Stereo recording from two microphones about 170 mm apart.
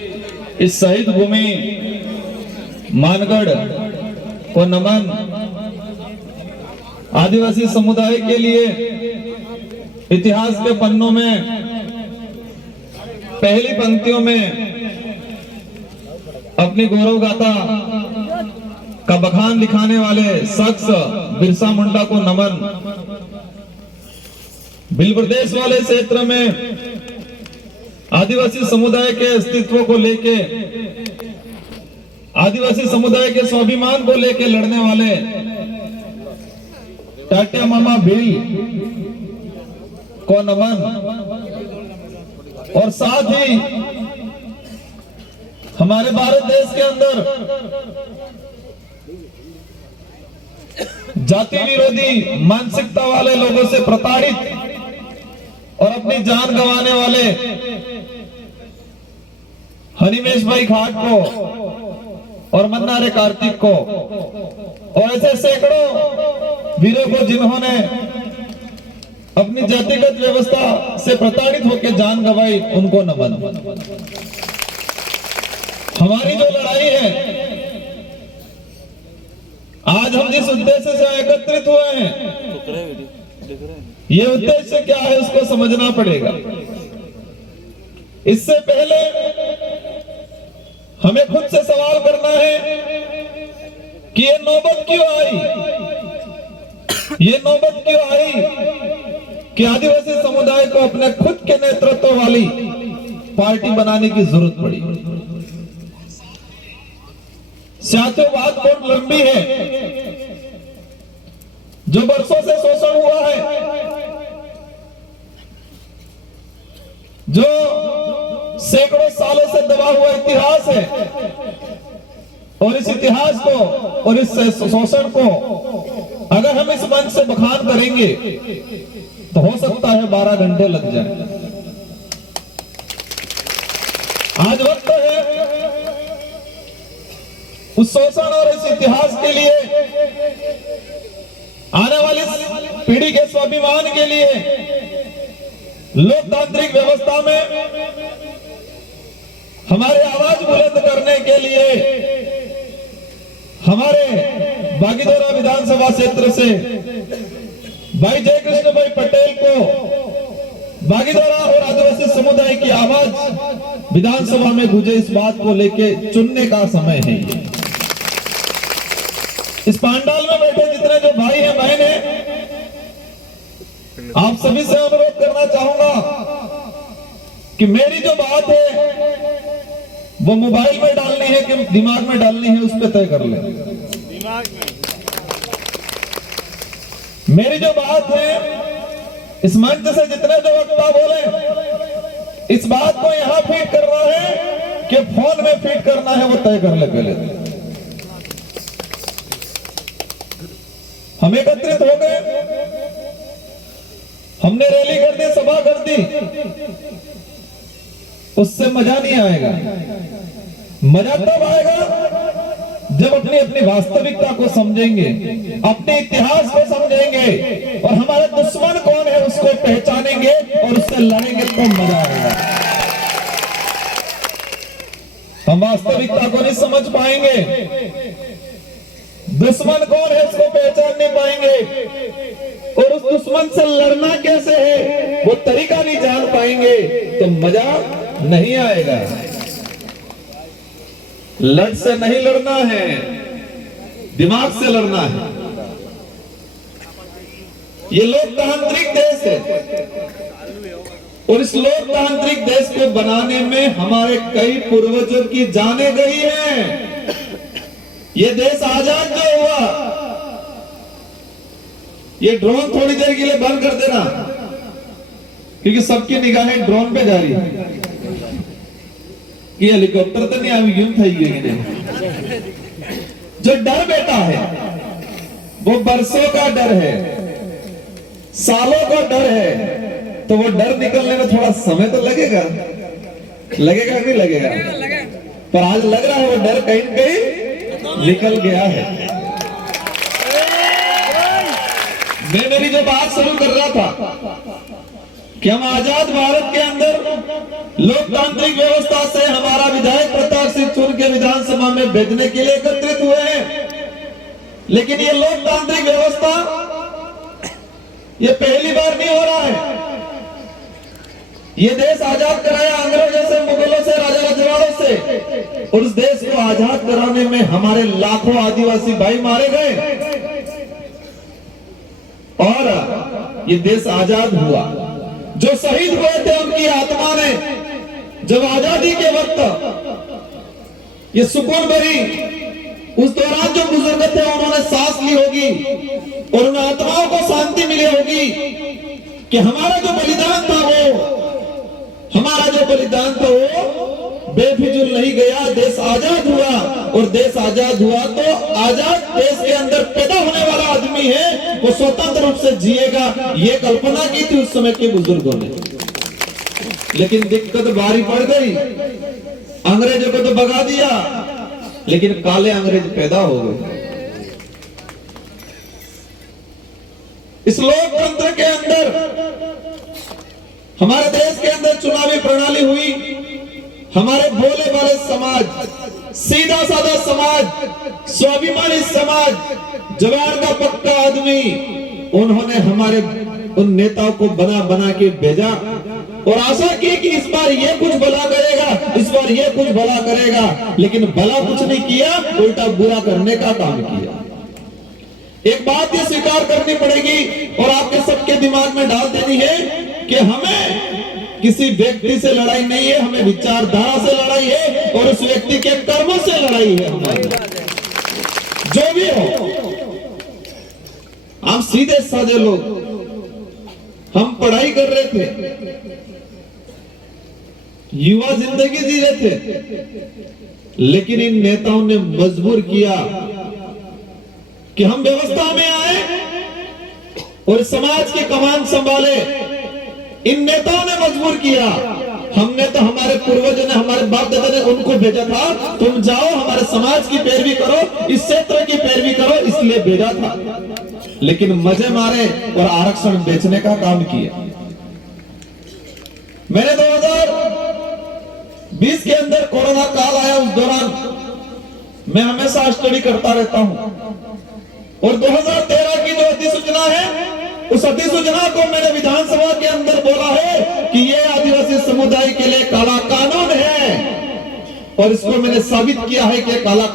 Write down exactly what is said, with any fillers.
इस शहीद भूमि मानगढ़ को नमन। आदिवासी समुदाय के लिए इतिहास के पन्नों में पहली पंक्तियों में अपनी गौरव गाथा का बखान दिखाने वाले शख्स बिरसा मुंडा को नमन। भील प्रदेश वाले क्षेत्र में आदिवासी समुदाय के अस्तित्व को लेके, आदिवासी समुदाय के स्वाभिमान को लेके लड़ने वाले टाटिया मामा भील को नमन। और साथ ही हमारे भारत देश के अंदर जाति विरोधी मानसिकता वाले लोगों से प्रताड़ित और अपनी जान गंवाने वाले हरिमेश भाई घाट को और मन्नारे कार्तिक को और ऐसे सैकड़ों वीरों को जिन्होंने अपनी जातिगत व्यवस्था से प्रताड़ित होकर जान गंवाई, उनको नमन। हमारी जो लड़ाई है, आज हम जिस उद्देश्य से एकत्रित हुए हैं, ये उद्देश्य क्या है उसको समझना पड़ेगा। इससे पहले हमें खुद से सवाल करना है कि ये नौबत क्यों आई, ये नौबत क्यों आई कि आदिवासी समुदाय को अपने खुद के नेतृत्व वाली पार्टी बनाने की जरूरत पड़ी। साथियों, बात बहुत लंबी है। जो बरसों से शोषण हुआ है, जो सैकड़ों सालों से दबा हुआ इतिहास है, और इस इतिहास को और इस शोषण को अगर हम इस मंच से बखान करेंगे तो हो सकता है बारह घंटे लग जाए। आज वक्त है उस शोषण और इस इतिहास के लिए, आने वाली पीढ़ी के स्वाभिमान के लिए, लोकतांत्रिक व्यवस्था में हमारे आवाज बुलंद करने के लिए हमारे बागीदोरा विधानसभा क्षेत्र से भाई जय कृष्ण भाई पटेल को बागीदोरा और आदिवासी समुदाय की आवाज विधानसभा में गूंजे, इस बात को लेके चुनने का समय है। ये इस पांडाल में बैठे जितने जो भाई हैं बहन हैं, आप सभी से अनुरोध करना चाहूंगा कि मेरी जो बात है वो मोबाइल में डालनी है कि दिमाग में डालनी है, उस पर तय कर लें। दिमाग में। मेरी जो बात है, इस मंच से जितने जो वक्ता बोले, इस बात को यहां फीड करना है कि फोन में फीड करना है, वो तय कर ले पहले। हम एकत्रित हो गए, हमने रैली कर दी, सभा कर दी, उससे मजा नहीं आएगा। मजा तब आएगा जब अपनी अपनी वास्तविकता को समझेंगे, अपने इतिहास को समझेंगे और हमारा दुश्मन कौन है उसको पहचानेंगे और उससे लड़ेंगे, तो मजा आएगा। हम वास्तविकता को नहीं समझ पाएंगे, दुश्मन कौन है उसको पहचान नहीं पाएंगे और उस दुश्मन से लड़ना कैसे है वो तरीका नहीं जान पाएंगे, तो मजा नहीं आएगा। लट से नहीं लड़ना है, दिमाग से लड़ना है। ये लोकतांत्रिक देश है और इस लोकतांत्रिक देश को बनाने में हमारे कई पूर्वजों की जानें गई हैं। ये देश आजाद जो हुआ, ये ड्रोन थोड़ी देर के लिए बंद कर देना, क्योंकि सबकी निगाहें ड्रोन पे जा रही है कि हेलीकॉप्टर तो नहीं आ गई। जो डर बैठा है वो बरसों का डर है, सालों का डर है, तो वो डर निकलने में थोड़ा समय तो लगेगा, लगेगा नहीं लगेगा? पर आज लग रहा है वो डर कहीं न कहीं निकल गया है। मैं मेरी जो बात शुरू कर रहा था कि हम आजाद भारत के अंदर लोकतांत्रिक व्यवस्था से हमारा विधायक प्रताप सिंह चुन के विधानसभा में भेजने के लिए एकत्रित हुए हैं, लेकिन ये लोकतांत्रिक व्यवस्था ये पहली बार नहीं हो रहा है। ये देश आजाद कराया अंग्रेजों से, मुगलों से, राजा रजवाड़ों से, और उस देश को आजाद कराने में हमारे लाखों आदिवासी भाई मारे गए और ये देश आजाद हुआ। जो शहीद हुए थे उनकी आत्मा ने जब आजादी के वक्त ये सुकून भरी उस दौरान जो बुजुर्ग थे उन्होंने सांस ली होगी और उन आत्माओं को शांति मिली होगी कि हमारा जो बलिदान था वो हमारा जो बलिदान था वो बेफिजूल नहीं गया। देश आजाद हुआ और देश आजाद हुआ तो आजाद देश के अंदर पैदा होने वाला आदमी है वो स्वतंत्र रूप से जिएगा, ये कल्पना की थी उस समय के बुजुर्गों ने। लेकिन दिक्कत भारी पड़ गई, अंग्रेजों को तो भगा दिया, लेकिन काले अंग्रेज पैदा हो गए। इस लोकतंत्र के अंदर हमारे देश के अंदर चुनावी प्रणाली हुई, हमारे भोले भाले समाज, सीधा साधा समाज, स्वाभिमानी समाज, जवान का पक्का आदमी, उन्होंने हमारे उन नेताओं को बना बना के भेजा और आशा की कि इस बार ये कुछ भला करेगा, इस बार ये कुछ भला करेगा, लेकिन भला कुछ नहीं किया, उल्टा बुरा करने का काम किया। एक बात ये स्वीकार करनी पड़ेगी और आपके सबके दिमाग में डाल देनी है कि हमें किसी व्यक्ति से लड़ाई नहीं है, हमें विचारधारा से लड़ाई है और उस व्यक्ति के कर्मों से लड़ाई है हमारी। जो भी हो, हम सीधे साधे लोग, हम पढ़ाई कर रहे थे, युवा जिंदगी जी रहे थे, लेकिन इन नेताओं ने मजबूर किया कि हम व्यवस्था में आए और समाज की कमान संभाले। इन नेताओं ने मजबूर किया, हमने तो हमारे पूर्वजों ने, हमारे बाप दादा ने उनको भेजा था, तुम जाओ हमारे समाज की पैरवी करो, इस क्षेत्र की पैरवी करो, इसलिए भेजा था। लेकिन मजे मारे और आरक्षण बेचने का काम किया। मैंने दो हज़ार बीस के अंदर कोरोना काल आया, उस दौरान मैं हमेशा स्टडी करता रहता हूं और दो हज़ार तेरह की जो अधिसूचना है उस अधिसूचना को मैंने विधानसभा के अंदर बोला है कि ये आदिवासी समुदाय के लिए काला कानून है और इसको मैंने साबित किया है कि काला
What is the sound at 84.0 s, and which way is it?
A man's voice, 40° left (ahead or behind).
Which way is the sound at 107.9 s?
45° left (ahead or behind).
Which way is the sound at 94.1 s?
40° left (ahead or behind).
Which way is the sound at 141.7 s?
50° left (ahead or behind).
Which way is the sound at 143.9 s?
30° left (ahead or behind).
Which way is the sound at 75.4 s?
15° left (ahead or behind).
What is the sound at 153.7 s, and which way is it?
A man's voice, 45° left (ahead or behind).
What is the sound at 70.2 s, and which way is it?
A man's voice, 45° left (ahead or behind).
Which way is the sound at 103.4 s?
45° left (ahead or behind).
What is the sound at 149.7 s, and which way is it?
A man's voice, 50° left (ahead or behind).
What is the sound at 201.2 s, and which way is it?
A man's voice, 45° left (ahead or behind).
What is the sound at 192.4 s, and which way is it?
A man's voice, 45° left (ahead or behind).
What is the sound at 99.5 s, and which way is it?
A man's voice, 45° left (ahead or behind).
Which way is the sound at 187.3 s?
50° left (ahead or behind).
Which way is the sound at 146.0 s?
40° left (ahead or behind).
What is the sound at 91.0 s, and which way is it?
A man's voice, 40° left (ahead or behind).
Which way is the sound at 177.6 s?
45° left (ahead or behind).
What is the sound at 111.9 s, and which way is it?
Music, 40° left (ahead or behind).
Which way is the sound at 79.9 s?
40° left (ahead or behind).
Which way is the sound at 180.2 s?
45° left (ahead or behind).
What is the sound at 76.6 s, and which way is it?
A man's voice, 35° left (ahead or behind).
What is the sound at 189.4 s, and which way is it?
A man's voice, 45° left (ahead or behind).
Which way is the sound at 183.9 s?
35° right (ahead or behind).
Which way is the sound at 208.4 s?
45° left (ahead or behind).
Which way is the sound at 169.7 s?
45° left (ahead or behind).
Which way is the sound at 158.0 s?
45° left (ahead or behind).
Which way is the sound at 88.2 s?
40° left (ahead or behind).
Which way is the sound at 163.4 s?
45° left (ahead or behind).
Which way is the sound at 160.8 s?
45° left (ahead or behind).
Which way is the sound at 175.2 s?
45° left (ahead or behind).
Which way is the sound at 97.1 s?
45° left (ahead or behind).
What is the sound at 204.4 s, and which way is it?
A man's voice, 40° left (ahead or behind).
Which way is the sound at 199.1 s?
60° left (ahead or behind).